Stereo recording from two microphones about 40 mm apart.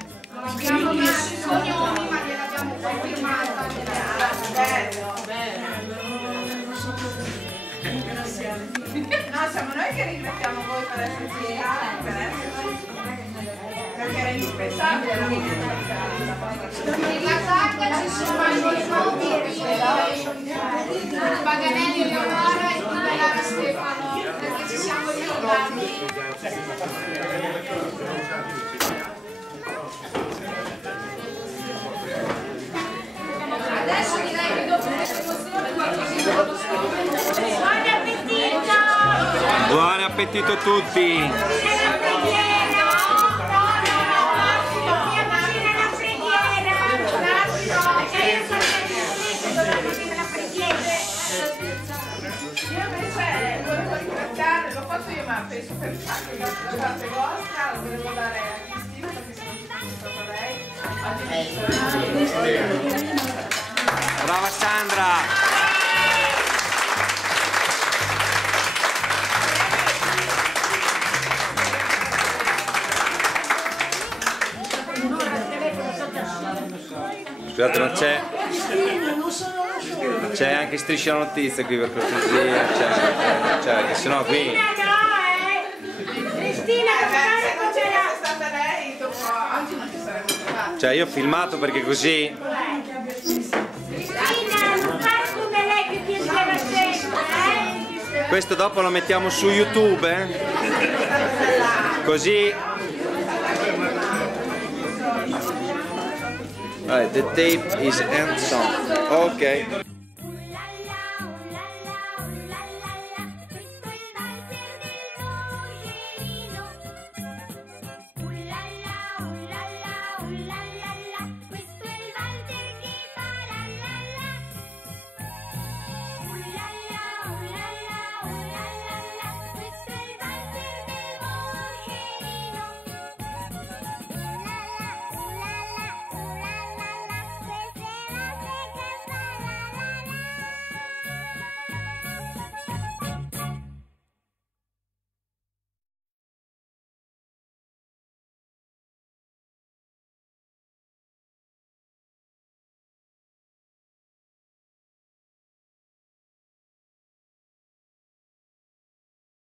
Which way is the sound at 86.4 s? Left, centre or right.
Centre.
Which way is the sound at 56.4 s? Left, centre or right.
Centre.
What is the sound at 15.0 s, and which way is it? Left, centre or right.
Speech, centre.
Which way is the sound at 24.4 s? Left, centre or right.
Centre.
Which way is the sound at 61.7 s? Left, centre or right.
Centre.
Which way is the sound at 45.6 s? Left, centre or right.
Centre.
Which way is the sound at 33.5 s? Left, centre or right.
Centre.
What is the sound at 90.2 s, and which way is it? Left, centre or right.
Cutlery, centre.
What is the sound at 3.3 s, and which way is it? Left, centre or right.
Music, centre.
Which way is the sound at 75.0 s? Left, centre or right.
Centre.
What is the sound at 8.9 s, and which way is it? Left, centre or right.
Speech, centre.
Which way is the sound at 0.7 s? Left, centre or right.
Centre.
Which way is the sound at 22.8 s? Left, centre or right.
Centre.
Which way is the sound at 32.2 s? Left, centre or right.
Centre.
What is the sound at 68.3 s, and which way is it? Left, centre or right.
Music, centre.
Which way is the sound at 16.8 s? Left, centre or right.
Centre.